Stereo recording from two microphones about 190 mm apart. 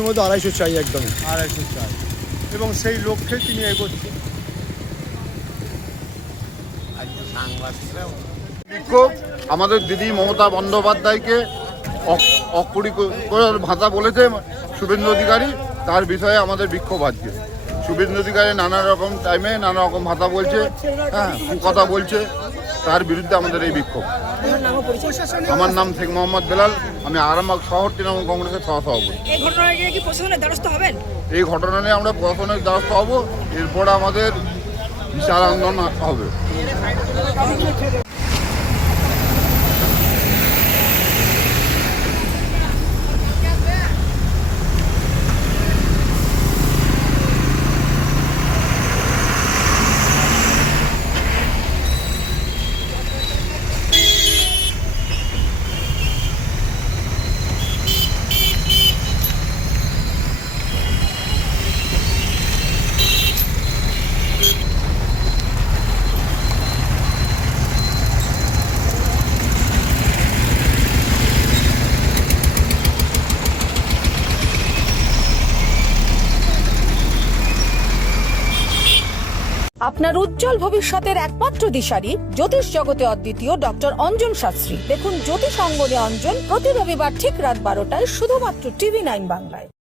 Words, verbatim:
মধ্যে আড়াইশো চাই, একদম আড়াইশো চাই, এবং সেই লক্ষ্যে তিনি এগোচ্ছেন। বিক্ষোভ আমাদের দিদি মমতা বন্দ্যোপাধ্যায়কে অকুড়ি করে ভাতা বলেছে শুভেন্দু অধিকারী, তার বিষয়ে আমাদের বিক্ষোভ আজকে। শুভেন্দু অধিকারী নানা রকম টাইমে নানা রকম ভাতা বলছে, হ্যাঁ কথা বলছে, তার বিরুদ্ধে আমাদের এই বিক্ষোভ। আমার নাম শেখ মোহাম্মদ বেলাল, আমি আরামবাগ শহর তৃণমূল কংগ্রেসের সহসভাপতি। এই ঘটনা নিয়ে আমরা প্রশাসনের দ্বারস্থ হব, এরপর আমাদের বিশাল আন্দোলন হবে। আপনার উজ্জ্বল ভবিষ্যতের একমাত্র দিশারি জ্যোতিষ জগতে অদ্বিতীয় ডক্টর অঞ্জন শাস্ত্রী। দেখুন জ্যোতিষ অঙ্গনে অঞ্জন প্রতি রবিবার ঠিক রাত বারোটায় শুধুমাত্র টিভি নাইন বাংলায়।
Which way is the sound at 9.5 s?
5° right (ahead or behind).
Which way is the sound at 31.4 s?
5° left (ahead or behind).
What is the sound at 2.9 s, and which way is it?
Speech, 5° left (ahead or behind).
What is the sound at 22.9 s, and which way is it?
Speech, centre (ahead or behind).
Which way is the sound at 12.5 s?
Centre (ahead or behind).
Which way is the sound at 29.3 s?
40° right (ahead or behind).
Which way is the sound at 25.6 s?
Centre (ahead or behind).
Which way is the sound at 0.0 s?
Centre (ahead or behind).